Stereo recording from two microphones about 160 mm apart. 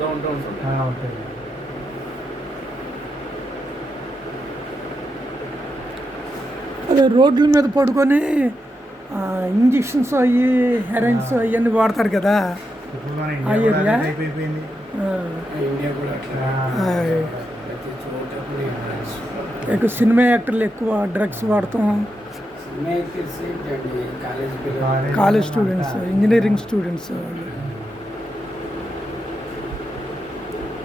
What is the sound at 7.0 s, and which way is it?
A man's voice, 30° right (ahead or behind).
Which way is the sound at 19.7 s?
10° right (ahead or behind).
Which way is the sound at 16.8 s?
5° left (ahead or behind).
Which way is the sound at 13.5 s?
10° right (ahead or behind).